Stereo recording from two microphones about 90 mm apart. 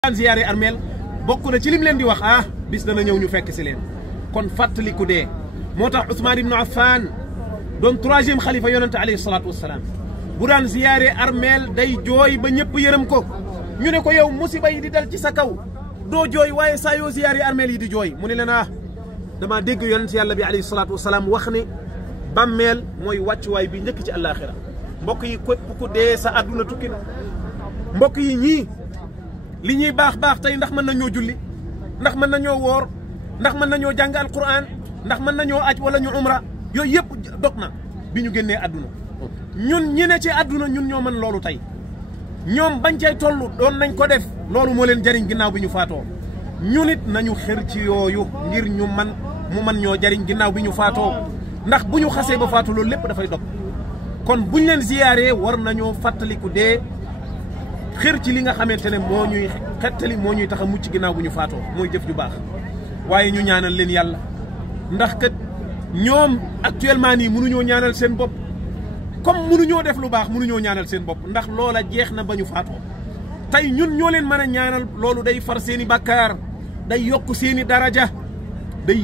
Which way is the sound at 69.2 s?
70° left (ahead or behind).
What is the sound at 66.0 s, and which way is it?
A man's voice, 90° left.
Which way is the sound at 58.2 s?
55° left (ahead or behind).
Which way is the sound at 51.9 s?
60° left (ahead or behind).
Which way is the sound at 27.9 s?
30° left (ahead or behind).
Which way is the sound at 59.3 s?
50° left (ahead or behind).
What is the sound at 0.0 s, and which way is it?
A man's voice, 65° left (ahead or behind).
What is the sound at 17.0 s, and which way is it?
A man's voice, 60° left (ahead or behind).